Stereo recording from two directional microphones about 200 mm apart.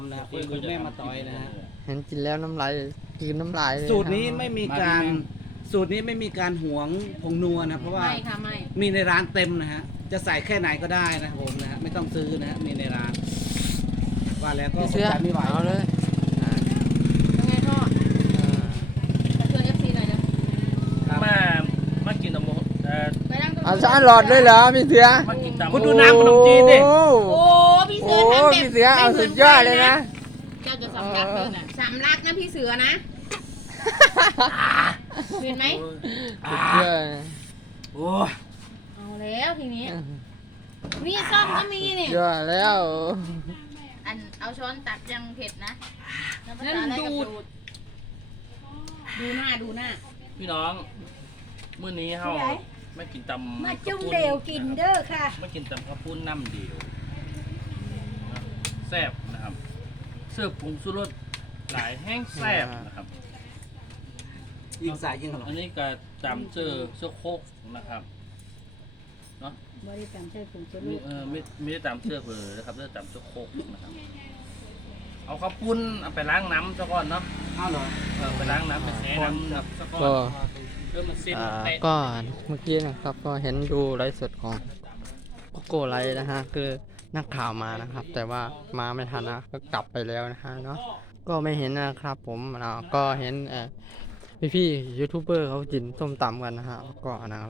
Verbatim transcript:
นะคุยคุณแม่มาต่อยนะฮะเห็นกินแล้วน้ำลายกินน้ำลายสูตรนี้ไม่มีการสูตรนี้ไม่มีการหวงผงนัวนะเพราะว่ามีในร้านเต็มนะฮะจะใส่แค่ไหนก็ได้นะผมนะไม่ต้องซื้อนะฮะมีในร้านว่าแล้วก็ซื้อไม่ไหวเลยยังไงพ่อเพื่อนเอฟซีหน่อยนะมามากินน้ำมันอาจารย์หลอดด้วยเหรอพี่เสือคุณดูน้ำขนมจีนดิโอ้พี่เสือทำแบบพี่เสือเอาสุดยอดเลยนะเจ้าจะสำลักเลยนะสำลักนะพี่เสือนะเห็นไหมโอ้เอาแล้วทีนี้นี่ซ่อมก็มีนี่เยอะแล้วอันเอาช้อนตักยังเผ็ดนะนั่นดูดูหน้าดูหน้าพี่น้องมื้อนี้เฮาไม่กินตำมาจุ่มเดียวกินเด้อค่ะไม่กินตำข้าวปุ้นน้ำเดียวแซ่บนะครับเสิร์ฟผงชูรสหลายแห้งแซ่บนะครับยิ่งใส่ยิ่งอร่อยอันนี้ก็ตำเจอเสื้อโคกนะครับเนาะไม่ได้ตำเสื้อผงชูรสเออไม่ไม่ได้ตำเสื้อเบอร์นะครับเสื้อตำเสื้อโคกนะครับเอาข้าวปุ้นเอาไปล้างน้ำซะก่อนเนาะเอาเลยไปล้างน้ำไปแช่น้ำซะก่อนก็เมื่อกี้นะครับก็เห็นดูไลฟ์สดของโกโก้ไลฟ์นะฮะคือนักข่าวมานะครับแต่ว่ามาไม่ทันนะก็กลับไปแล้วนะฮะเนาะก็ไม่เห็นนะครับผมนะก็เห็นพี่พี่ยูทูบเบอร์เขากินส้มตำกันนะฮะก็นะครับ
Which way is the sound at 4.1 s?
40° left (ahead or behind).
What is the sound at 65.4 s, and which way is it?
Speech, 25° left (ahead or behind).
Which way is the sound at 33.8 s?
15° right (ahead or behind).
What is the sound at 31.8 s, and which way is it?
A woman's voice, 35° left (ahead or behind).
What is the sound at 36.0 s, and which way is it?
Speech, 25° right (ahead or behind).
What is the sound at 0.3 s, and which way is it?
Speech, 30° left (ahead or behind).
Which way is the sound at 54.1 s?
20° right (ahead or behind).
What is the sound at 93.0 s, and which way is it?
Speech, 10° left (ahead or behind).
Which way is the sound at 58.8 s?
15° left (ahead or behind).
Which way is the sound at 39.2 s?
40° left (ahead or behind).